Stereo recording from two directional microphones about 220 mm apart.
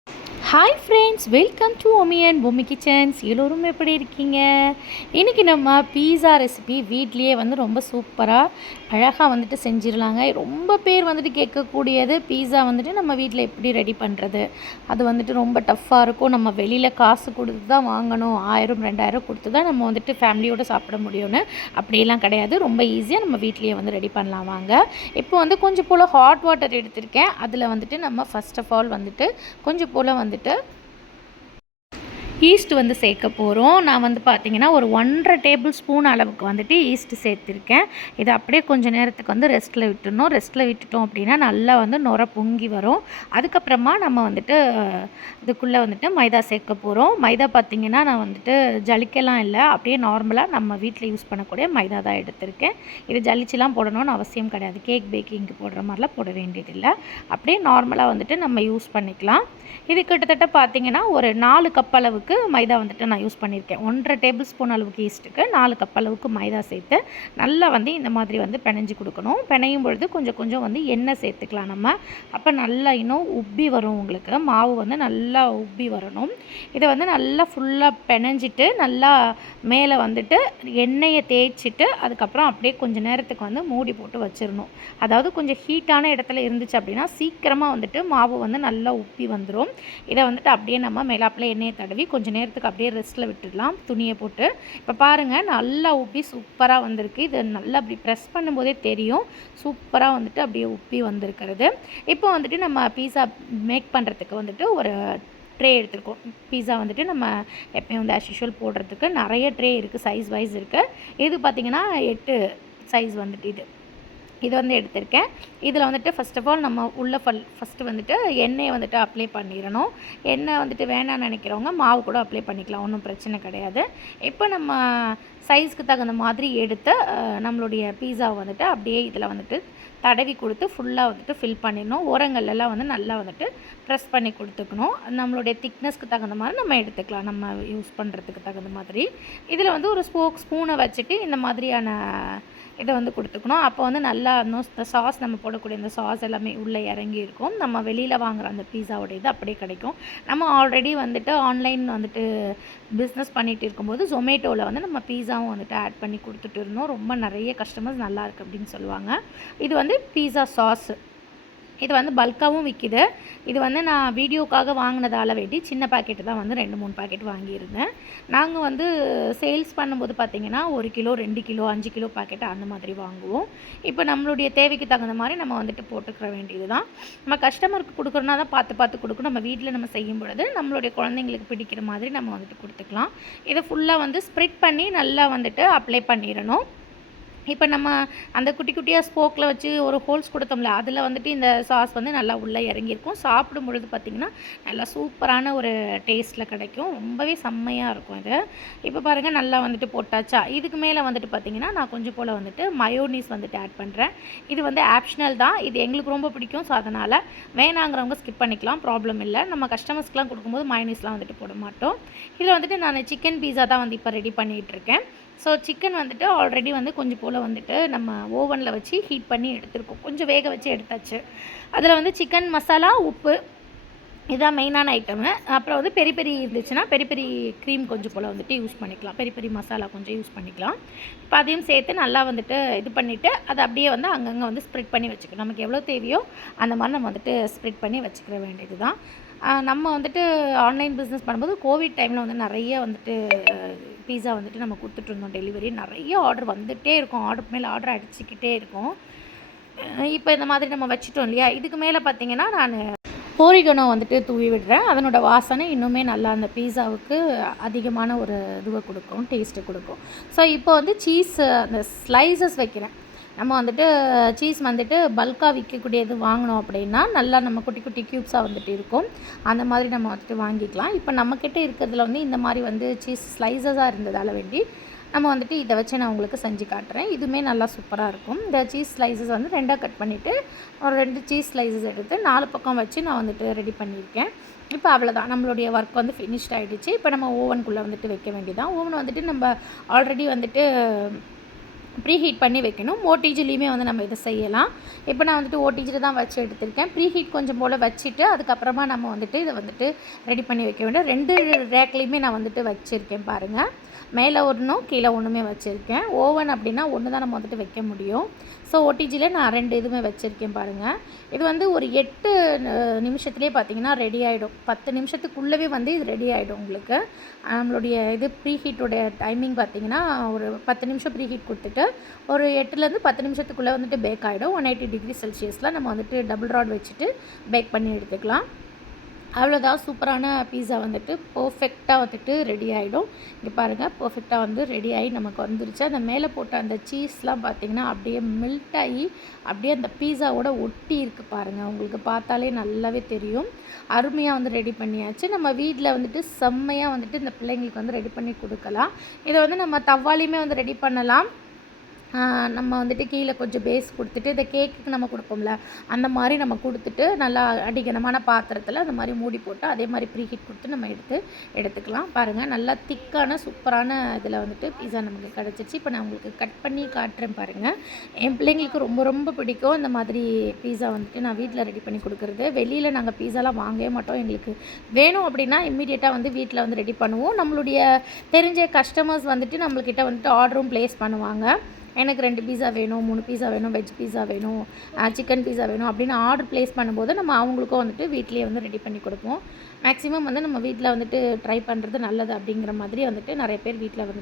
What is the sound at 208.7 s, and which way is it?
Speech, 15° left (ahead or behind).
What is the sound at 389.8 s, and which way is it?
A woman's voice, 20° left (ahead or behind).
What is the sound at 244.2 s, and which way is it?
A woman's voice, 15° left (ahead or behind).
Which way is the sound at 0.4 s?
20° left (ahead or behind).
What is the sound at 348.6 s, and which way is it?
A woman's voice, 15° left (ahead or behind).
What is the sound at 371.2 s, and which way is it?
A woman's voice, 20° left (ahead or behind).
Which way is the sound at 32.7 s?
25° left (ahead or behind).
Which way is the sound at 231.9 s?
10° left (ahead or behind).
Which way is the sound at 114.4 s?
15° left (ahead or behind).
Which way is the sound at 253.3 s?
25° left (ahead or behind).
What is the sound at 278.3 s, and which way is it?
A woman's voice, 20° left (ahead or behind).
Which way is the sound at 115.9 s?
15° left (ahead or behind).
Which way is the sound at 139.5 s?
15° left (ahead or behind).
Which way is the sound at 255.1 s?
20° left (ahead or behind).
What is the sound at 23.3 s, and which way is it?
A woman's voice, 25° left (ahead or behind).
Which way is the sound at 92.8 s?
15° left (ahead or behind).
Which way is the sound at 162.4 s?
15° left (ahead or behind).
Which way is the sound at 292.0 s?
20° left (ahead or behind).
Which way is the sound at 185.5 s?
15° left (ahead or behind).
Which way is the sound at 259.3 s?
20° left (ahead or behind).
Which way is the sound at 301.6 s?
20° left (ahead or behind).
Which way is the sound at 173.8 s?
15° left (ahead or behind).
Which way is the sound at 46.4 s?
30° left (ahead or behind).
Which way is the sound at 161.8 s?
10° left (ahead or behind).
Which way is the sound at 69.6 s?
20° left (ahead or behind).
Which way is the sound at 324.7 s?
20° left (ahead or behind).